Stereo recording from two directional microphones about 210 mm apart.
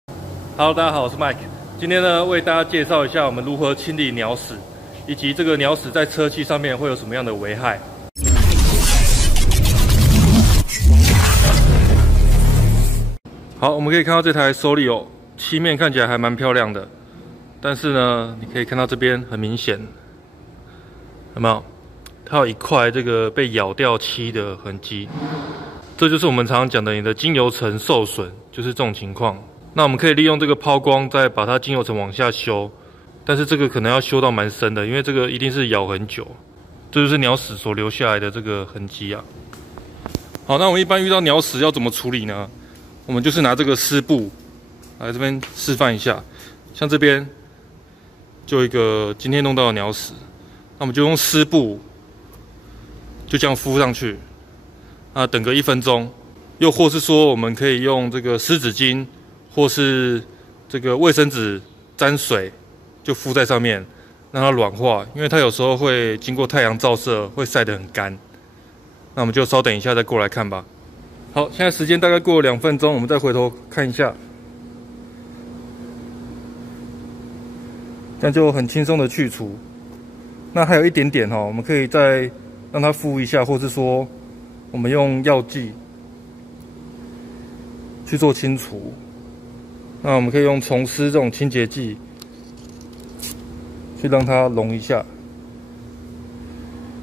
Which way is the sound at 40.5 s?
Centre (ahead or behind).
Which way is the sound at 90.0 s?
5° left (ahead or behind).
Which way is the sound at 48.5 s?
5° left (ahead or behind).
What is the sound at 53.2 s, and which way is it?
Speech, 5° left (ahead or behind).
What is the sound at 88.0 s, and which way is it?
Speech, 15° left (ahead or behind).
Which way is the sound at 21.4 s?
Centre (ahead or behind).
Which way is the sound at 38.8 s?
5° left (ahead or behind).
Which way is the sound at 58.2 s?
10° left (ahead or behind).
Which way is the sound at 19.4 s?
5° left (ahead or behind).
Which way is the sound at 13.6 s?
10° left (ahead or behind).